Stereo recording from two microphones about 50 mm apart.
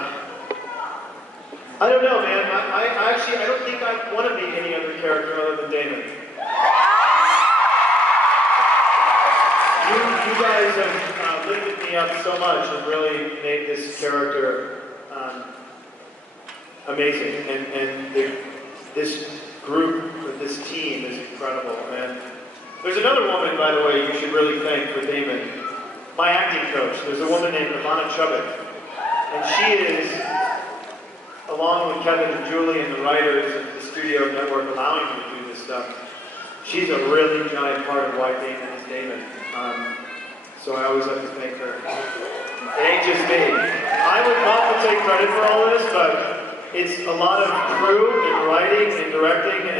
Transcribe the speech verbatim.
I don't know, man. I, I actually, I don't think I want to be any other character other than Damon. You, you guys have uh, lifted me up so much and really made this character um, amazing. And, and the, this group, this team is incredible. And there's another woman, by the way, you should really thank for Damon. My acting coach. There's a woman named Ivana Chubbuck. And she is, along with Kevin and Julie and the writers and the studio network allowing me to do this stuff, she's a really giant part of why Damon is Damon. Um, so I always have to thank her. It ain't just me. I would love to take credit for all this, but it's a lot of crew and writing and directing. And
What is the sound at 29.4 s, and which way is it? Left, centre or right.
Speech, left.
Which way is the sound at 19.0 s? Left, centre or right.
Left.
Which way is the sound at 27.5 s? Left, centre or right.
Left.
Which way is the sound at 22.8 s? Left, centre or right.
Left.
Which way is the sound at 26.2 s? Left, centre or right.
Left.